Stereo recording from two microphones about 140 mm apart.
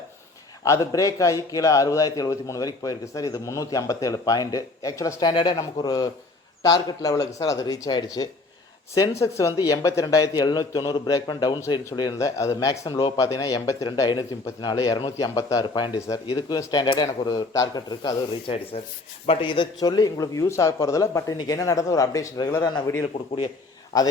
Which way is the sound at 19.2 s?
40° left (ahead or behind).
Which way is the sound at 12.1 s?
25° left (ahead or behind).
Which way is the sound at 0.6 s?
25° left (ahead or behind).